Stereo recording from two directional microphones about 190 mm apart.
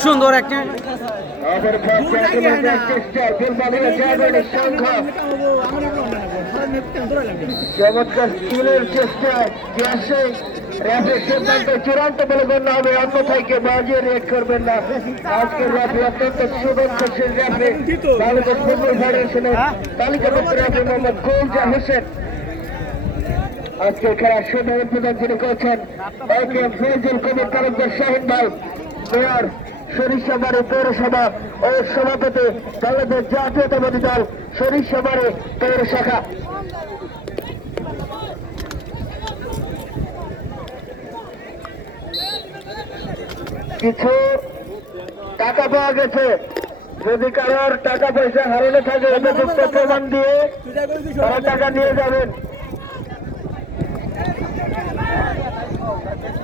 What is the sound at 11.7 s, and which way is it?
A man's voice, 25° left (ahead or behind).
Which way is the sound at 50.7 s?
55° right (ahead or behind).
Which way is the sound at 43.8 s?
25° left (ahead or behind).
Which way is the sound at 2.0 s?
60° right (ahead or behind).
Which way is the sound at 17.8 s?
55° right (ahead or behind).